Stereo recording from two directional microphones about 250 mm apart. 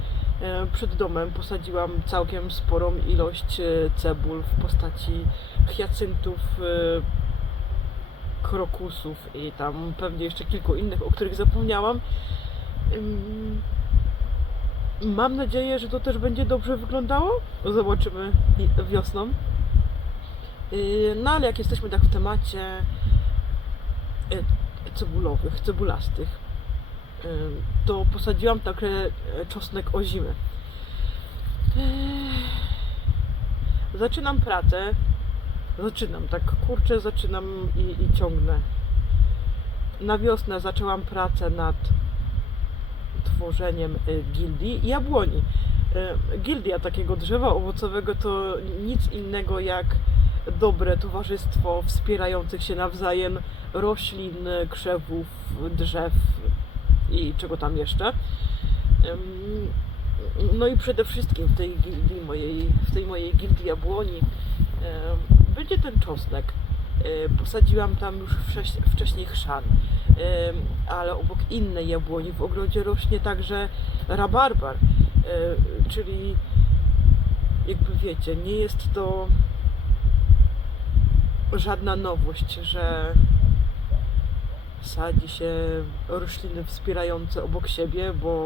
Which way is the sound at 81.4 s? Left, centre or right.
Centre.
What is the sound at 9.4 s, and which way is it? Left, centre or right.
Speech, centre.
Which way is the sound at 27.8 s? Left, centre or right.
Centre.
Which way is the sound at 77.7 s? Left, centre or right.
Centre.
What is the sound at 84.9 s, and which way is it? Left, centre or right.
Speech, centre.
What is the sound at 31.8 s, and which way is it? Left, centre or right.
Humming, centre.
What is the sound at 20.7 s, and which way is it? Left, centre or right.
A man's voice, centre.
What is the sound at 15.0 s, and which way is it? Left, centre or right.
A man's voice, centre.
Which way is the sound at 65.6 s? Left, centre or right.
Centre.